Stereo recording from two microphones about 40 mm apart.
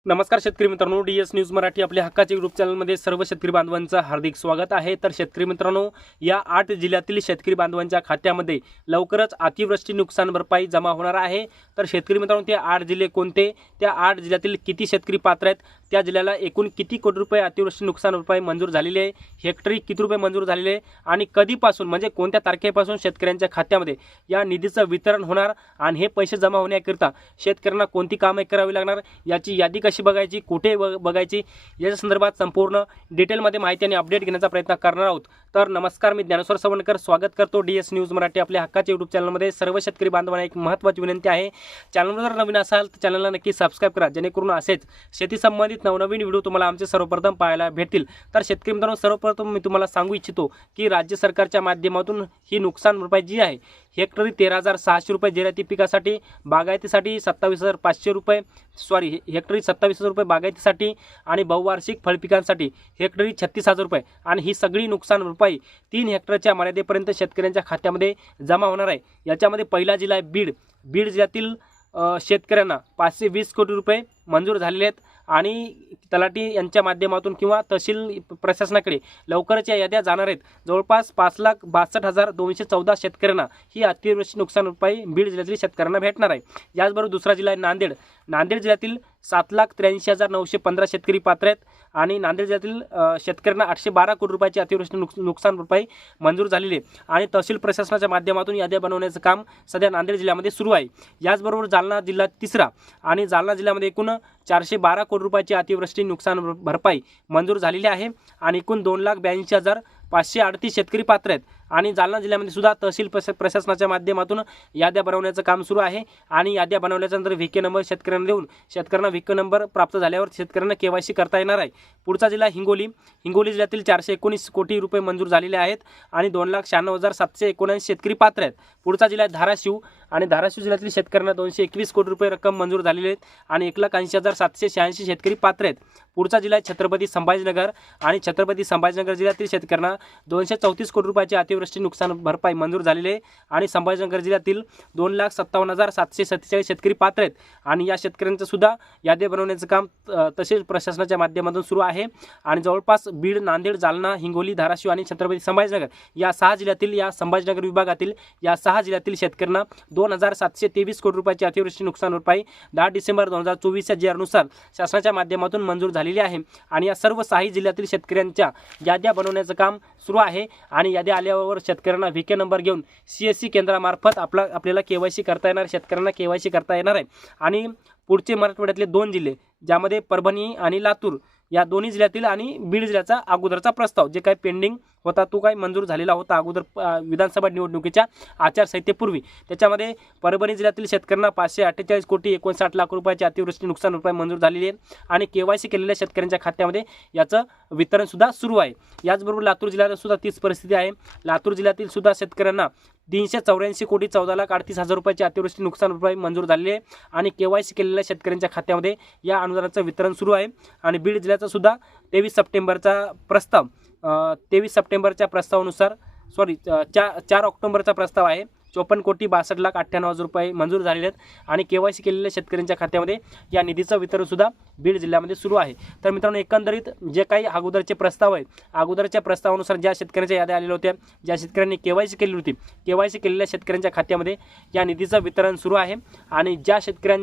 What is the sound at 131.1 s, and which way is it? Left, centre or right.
Speech, right.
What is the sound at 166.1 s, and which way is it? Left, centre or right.
A man's voice, centre.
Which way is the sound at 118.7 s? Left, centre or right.
Centre.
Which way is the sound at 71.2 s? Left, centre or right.
Right.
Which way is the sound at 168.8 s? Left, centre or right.
Right.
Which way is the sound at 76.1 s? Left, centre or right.
Centre.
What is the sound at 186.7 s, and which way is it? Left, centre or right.
A man's voice, centre.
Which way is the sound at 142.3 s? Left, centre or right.
Centre.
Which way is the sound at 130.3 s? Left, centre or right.
Right.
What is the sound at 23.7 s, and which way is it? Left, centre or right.
Speech, right.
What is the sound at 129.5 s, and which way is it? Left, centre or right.
Speech, right.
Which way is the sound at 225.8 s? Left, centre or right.
Centre.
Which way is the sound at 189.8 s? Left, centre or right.
Centre.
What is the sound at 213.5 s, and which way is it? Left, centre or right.
Speech, centre.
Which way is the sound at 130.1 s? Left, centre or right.
Right.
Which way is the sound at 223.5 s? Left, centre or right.
Right.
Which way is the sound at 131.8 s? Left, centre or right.
Centre.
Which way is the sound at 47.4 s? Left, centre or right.
Right.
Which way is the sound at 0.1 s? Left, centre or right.
Centre.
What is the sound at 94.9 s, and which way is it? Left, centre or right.
Speech, right.